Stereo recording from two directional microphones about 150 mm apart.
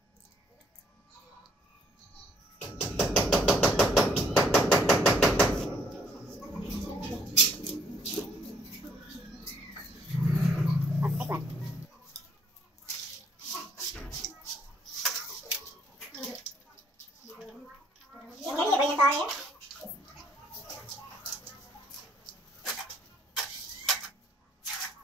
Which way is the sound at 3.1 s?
Centre (ahead or behind).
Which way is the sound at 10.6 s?
10° right (ahead or behind).